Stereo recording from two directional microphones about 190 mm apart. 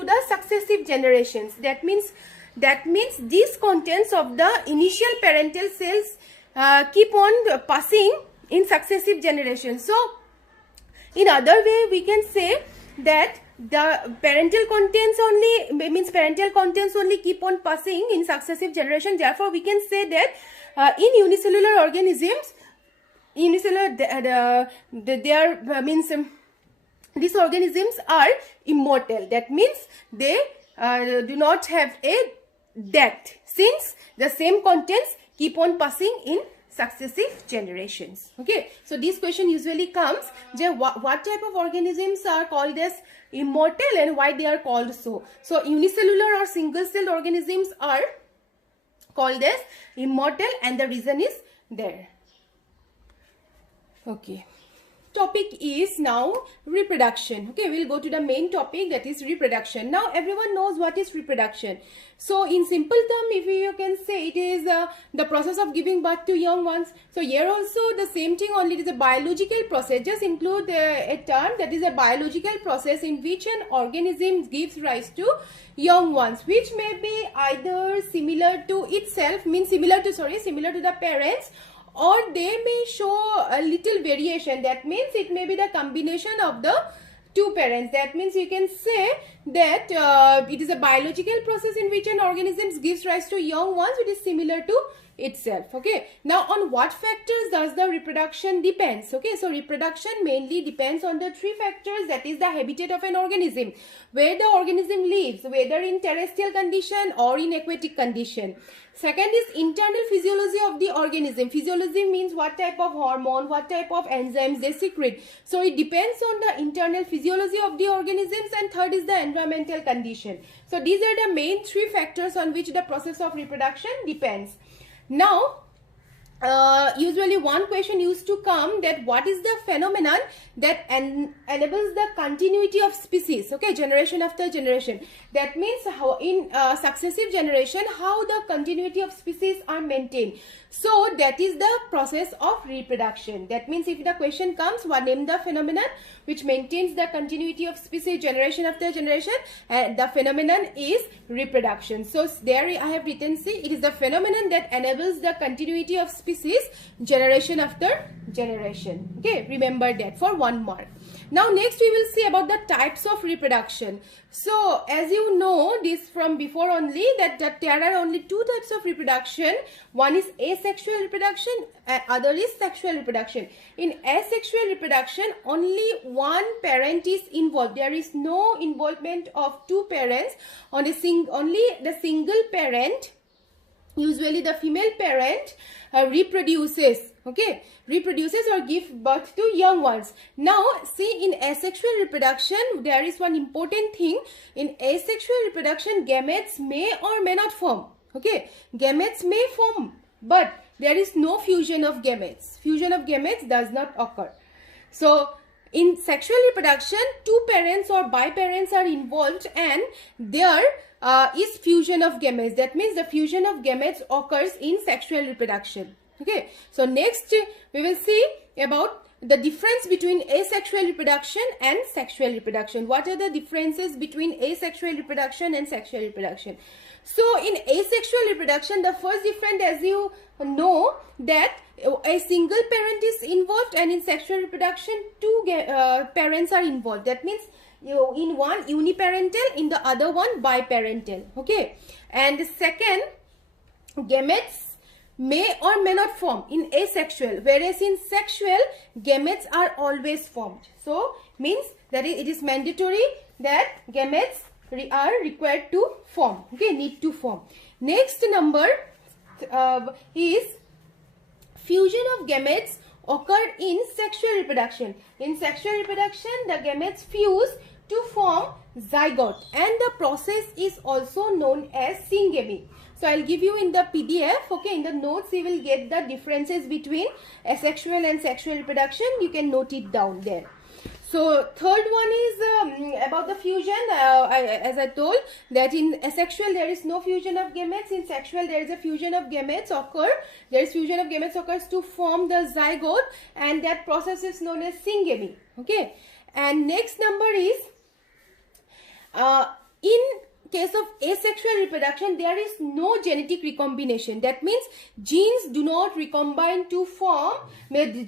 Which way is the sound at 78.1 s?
25° right (ahead or behind).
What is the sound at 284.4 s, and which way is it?
A woman's voice, 30° right (ahead or behind).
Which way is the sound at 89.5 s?
20° right (ahead or behind).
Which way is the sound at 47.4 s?
20° right (ahead or behind).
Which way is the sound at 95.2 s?
30° right (ahead or behind).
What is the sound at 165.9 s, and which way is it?
A woman's voice, 30° right (ahead or behind).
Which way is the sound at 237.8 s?
10° right (ahead or behind).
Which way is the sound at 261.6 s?
30° right (ahead or behind).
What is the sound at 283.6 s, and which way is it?
A woman's voice, 25° right (ahead or behind).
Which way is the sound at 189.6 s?
30° right (ahead or behind).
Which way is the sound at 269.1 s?
25° right (ahead or behind).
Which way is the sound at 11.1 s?
10° right (ahead or behind).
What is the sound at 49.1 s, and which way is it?
A woman's voice, 20° right (ahead or behind).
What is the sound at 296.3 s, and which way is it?
A woman's voice, 20° right (ahead or behind).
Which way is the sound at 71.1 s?
30° right (ahead or behind).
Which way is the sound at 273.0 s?
30° right (ahead or behind).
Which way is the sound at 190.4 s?
30° right (ahead or behind).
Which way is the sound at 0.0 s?
10° right (ahead or behind).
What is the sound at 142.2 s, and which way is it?
A woman's voice, 30° right (ahead or behind).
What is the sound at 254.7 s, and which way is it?
A woman's voice, 25° right (ahead or behind).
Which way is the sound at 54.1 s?
25° right (ahead or behind).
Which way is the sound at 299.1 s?
30° right (ahead or behind).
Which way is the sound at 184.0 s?
20° right (ahead or behind).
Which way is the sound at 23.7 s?
10° right (ahead or behind).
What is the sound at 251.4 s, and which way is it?
A woman's voice, 10° right (ahead or behind).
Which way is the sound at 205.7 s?
20° right (ahead or behind).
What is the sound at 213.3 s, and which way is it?
A woman's voice, 30° right (ahead or behind).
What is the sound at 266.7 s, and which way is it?
A woman's voice, 25° right (ahead or behind).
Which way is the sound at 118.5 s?
20° right (ahead or behind).